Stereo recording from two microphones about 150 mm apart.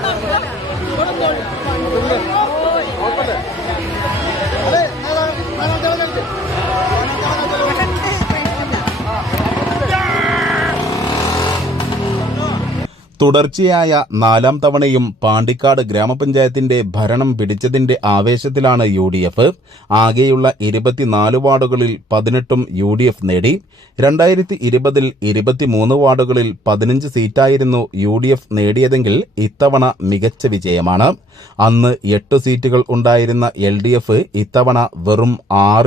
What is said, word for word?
തുടർച്ചയായ നാലാം തവണയും പാണ്ടിക്കാട് ഗ്രാമപഞ്ചായത്തിന്റെ ഭരണം പിടിച്ചതിന്റെ ആവേശത്തിലാണ് യു ഡി എഫ്. ആകെയുള്ള ഇരുപത്തിനാല് വാർഡുകളിൽ പതിനെട്ടും യു ഡി എഫ് നേടി. രണ്ടായിരത്തി ഇരുപതിൽ ഇരുപത്തിമൂന്ന് വാർഡുകളിൽ പതിനഞ്ച് സീറ്റായിരുന്നു യു ഡി എഫ് നേടിയതെങ്കിൽ ഇത്തവണ മികച്ച വിജയമാണ്. അന്ന് എട്ട് സീറ്റുകൾ ഉണ്ടായിരുന്ന എൽ ഡി എഫ് ഇത്തവണ വെറും ആറ്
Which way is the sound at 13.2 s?
30° right (ahead or behind).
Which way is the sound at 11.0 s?
25° left (ahead or behind).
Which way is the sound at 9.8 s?
Centre (ahead or behind).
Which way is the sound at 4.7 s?
20° left (ahead or behind).